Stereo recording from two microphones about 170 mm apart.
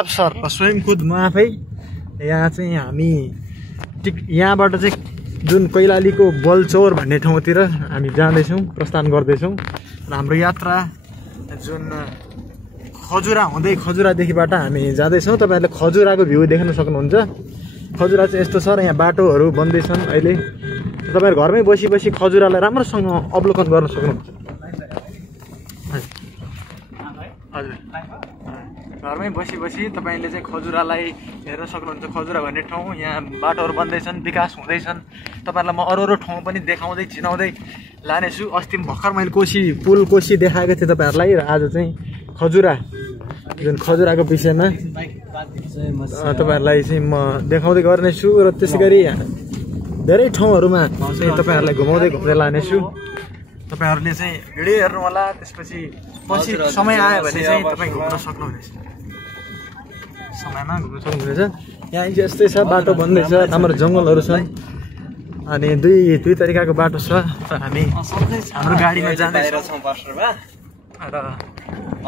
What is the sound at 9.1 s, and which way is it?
Speech, 5° left (ahead or behind).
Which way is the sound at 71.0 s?
5° right (ahead or behind).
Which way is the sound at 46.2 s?
20° left (ahead or behind).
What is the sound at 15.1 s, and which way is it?
A man's voice, 30° left (ahead or behind).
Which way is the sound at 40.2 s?
25° left (ahead or behind).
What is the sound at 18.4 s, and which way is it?
Speech, 15° right (ahead or behind).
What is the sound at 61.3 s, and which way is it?
Speech, 5° left (ahead or behind).